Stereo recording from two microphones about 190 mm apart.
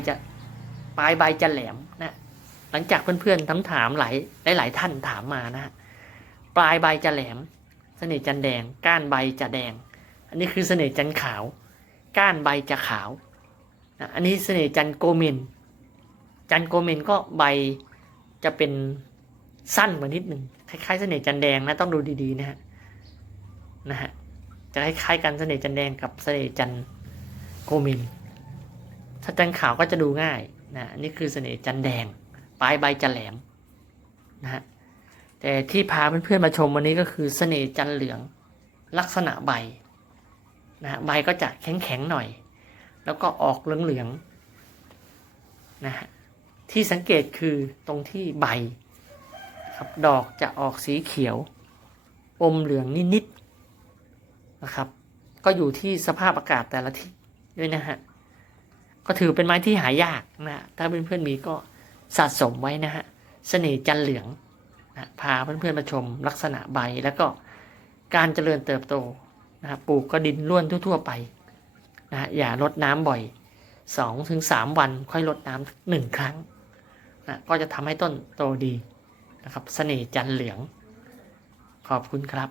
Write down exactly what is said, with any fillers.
จะปลายใบจะแหลมนะหลังจากเพื่อนๆทั้งถามหลายหลายท่านถามมานะปลายใบจะแหลมเสน่ห์จันทร์แดงก้านใบจะแดงอันนี้คือเสน่ห์จันทร์ขาวก้านใบจะขาวนะอันนี้เสน่ห์จันทร์โกเมนจันทร์โกเมนก็ใบจะเป็นสั้นกว่านิดหนึ่งคล้ายๆเสน่ห์จันทร์แดงนะต้องดูดีๆนะฮะนะฮะจะคล้ายๆกันเสน่ห์จันทร์แดงกับเสน่ห์จันทร์โกเมนถ้าจันทร์ขาวก็จะดูง่ายนะอันนี้คือเสน่ห์จันทร์แดงปลายใบจะแหลมนะฮะแต่ที่พาเพื่อนๆมาชมวันนี้ก็คือเสน่ห์จันทร์เหลืองลักษณะใบนะฮะใบก็จะแข็งๆหน่อยแล้วก็ออกเหลืองๆนะฮะที่สังเกตคือตรงที่ใบครับดอกจะออกสีเขียวอมเหลืองนิดๆนะครับก็อยู่ที่สภาพอากาศแต่ละที่ด้วยนะฮะก็ถือเป็นไม้ที่หายากนะถ้าเพื่อนๆมีก็สะสมไว้นะฮะเสน่ห์จันทร์เหลืองนะพาเพื่อนๆมาชมลักษณะใบแล้วก็การเจริญเติบโตนะปลูกก็ดินร่วนทั่วๆไปนะอย่ารดน้ำบ่อย สองถึงสาม วันค่อยรดน้ำหนึ่งครั้งนะก็จะทำให้ต้นโตดีนะครับเสน่ห์จันทร์เหลืองขอบคุณครับ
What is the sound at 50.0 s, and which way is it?
Speech, 10° left (ahead or behind).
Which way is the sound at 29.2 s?
5° left (ahead or behind).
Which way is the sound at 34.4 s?
10° left (ahead or behind).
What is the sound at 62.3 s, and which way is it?
Speech, 5° left (ahead or behind).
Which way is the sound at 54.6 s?
15° left (ahead or behind).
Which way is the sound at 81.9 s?
Centre (ahead or behind).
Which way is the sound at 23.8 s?
10° left (ahead or behind).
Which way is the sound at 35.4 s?
10° left (ahead or behind).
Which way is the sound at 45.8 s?
5° left (ahead or behind).